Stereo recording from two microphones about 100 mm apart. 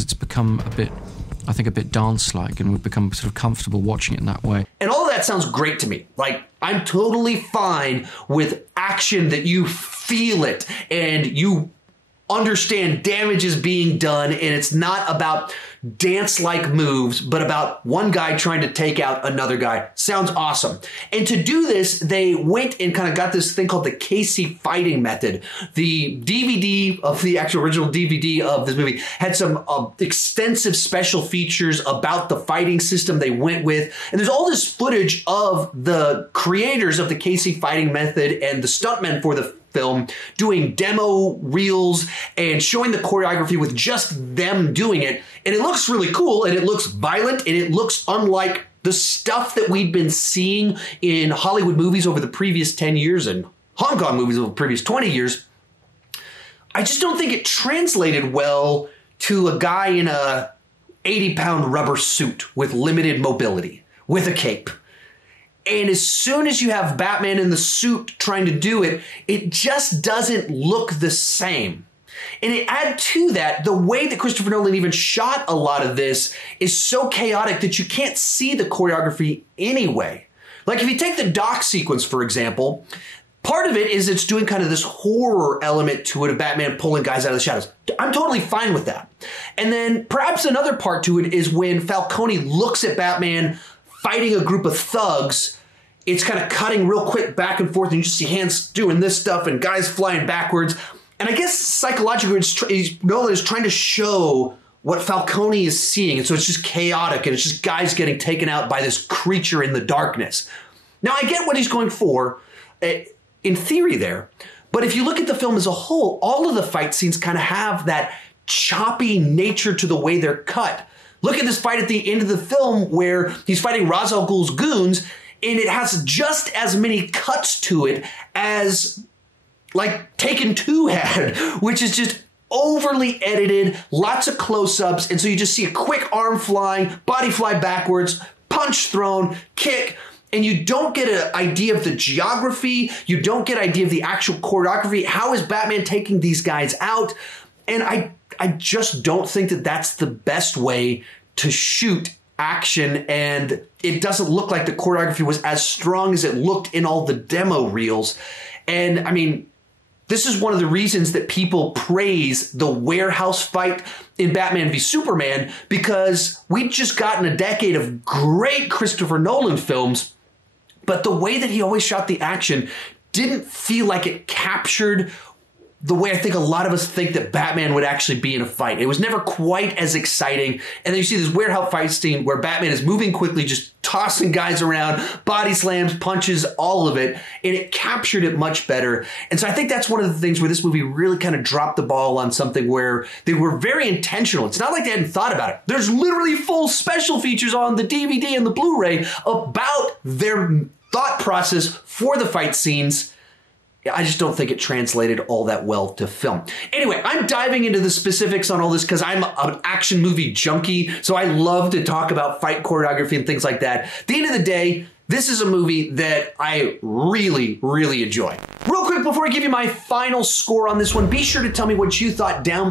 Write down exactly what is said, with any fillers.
It's become a bit, I think, a bit dance-like, and we've become sort of comfortable watching it in that way. And all of that sounds great to me. Like, I'm totally fine with action that you feel it and you understand damage is being done, and it's not about dance-like moves, but about one guy trying to take out another guy. Sounds awesome. And to do this, they went and kind of got this thing called the Casey fighting method. The D V D of the actual original D V D of this movie had some uh, extensive special features about the fighting system they went with. And there's all this footage of the creators of the Casey fighting method and the stuntmen for the film doing demo reels and showing the choreography with just them doing it. And it looks really cool, and it looks violent, and it looks unlike the stuff that we'd been seeing in Hollywood movies over the previous ten years and Hong Kong movies over the previous twenty years. I just don't think it translated well to a guy in a eighty pound rubber suit with limited mobility, with a cape. And as soon as you have Batman in the suit trying to do it, it just doesn't look the same. And it add to that, the way that Christopher Nolan even shot a lot of this is so chaotic that you can't see the choreography anyway. Like if you take the dock sequence, for example, part of it is it's doing kind of this horror element to it of Batman pulling guys out of the shadows. I'm totally fine with that. And then perhaps another part to it is when Falcone looks at Batman fighting a group of thugs, it's kind of cutting real quick back and forth, and you just see hands doing this stuff and guys flying backwards. And I guess psychologically, it's, Nolan is trying to show what Falcone is seeing. And so it's just chaotic, and it's just guys getting taken out by this creature in the darkness. Now, I get what he's going for in theory there. But if you look at the film as a whole, all of the fight scenes kind of have that choppy nature to the way they're cut. Look at this fight at the end of the film where he's fighting Ra's al Ghul's goons, and it has just as many cuts to it as like Taken two had, which is just overly edited, lots of close-ups, and so you just see a quick arm flying, body fly backwards, punch thrown, kick, and you don't get an idea of the geography, you don't get an idea of the actual choreography. How is Batman taking these guys out? And I, I just don't think that that's the best way to shoot action, and it doesn't look like the choreography was as strong as it looked in all the demo reels. And I mean, this is one of the reasons that people praise the warehouse fight in Batman v Superman, because we'd just gotten a decade of great Christopher Nolan films, but the way that he always shot the action didn't feel like it captured the way I think a lot of us think that Batman would actually be in a fight. It was never quite as exciting. And then you see this warehouse fight scene where Batman is moving quickly, just tossing guys around, body slams, punches, all of it. And it captured it much better. And so I think that's one of the things where this movie really kind of dropped the ball on something where they were very intentional. It's not like they hadn't thought about it. There's literally full special features on the D V D and the Blu-ray about their thought process for the fight scenes. I just don't think it translated all that well to film. Anyway, I'm diving into the specifics on all this because I'm an action movie junkie, so I love to talk about fight choreography and things like that. At the end of the day, this is a movie that I really, really enjoy. Real quick, before I give you my final score on this one, be sure to tell me what you thought down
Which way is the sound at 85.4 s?
5° left (ahead or behind).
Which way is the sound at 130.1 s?
5° left (ahead or behind).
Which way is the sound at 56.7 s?
5° left (ahead or behind).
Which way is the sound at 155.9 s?
5° left (ahead or behind).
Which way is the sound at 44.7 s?
5° left (ahead or behind).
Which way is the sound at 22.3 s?
5° left (ahead or behind).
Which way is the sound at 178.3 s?
5° left (ahead or behind).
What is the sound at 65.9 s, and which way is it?
Speech, 5° left (ahead or behind).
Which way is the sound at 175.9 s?
5° left (ahead or behind).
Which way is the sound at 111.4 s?
5° left (ahead or behind).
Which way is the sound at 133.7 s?
Centre (ahead or behind).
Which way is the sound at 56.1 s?
5° left (ahead or behind).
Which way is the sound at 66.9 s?
5° left (ahead or behind).